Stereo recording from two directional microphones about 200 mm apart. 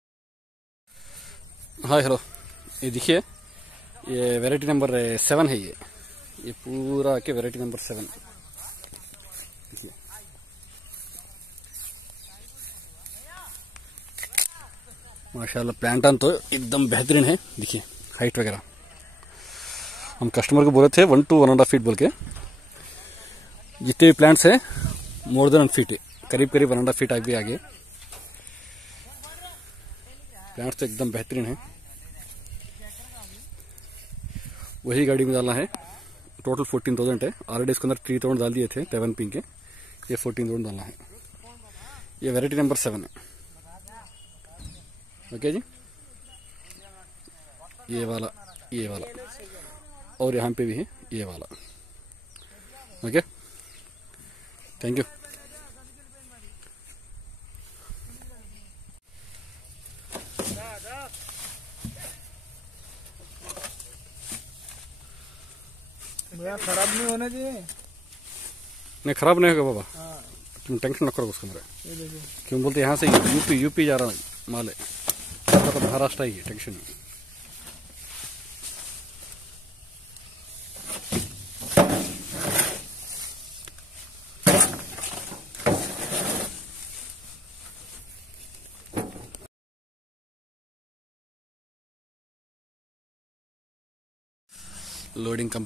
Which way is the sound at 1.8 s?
Centre (ahead or behind).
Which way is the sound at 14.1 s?
50° right (ahead or behind).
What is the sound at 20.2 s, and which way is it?
Speech, centre (ahead or behind).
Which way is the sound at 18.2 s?
5° left (ahead or behind).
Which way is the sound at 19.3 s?
Centre (ahead or behind).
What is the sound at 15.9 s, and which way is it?
Speech, 10° left (ahead or behind).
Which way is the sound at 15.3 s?
5° right (ahead or behind).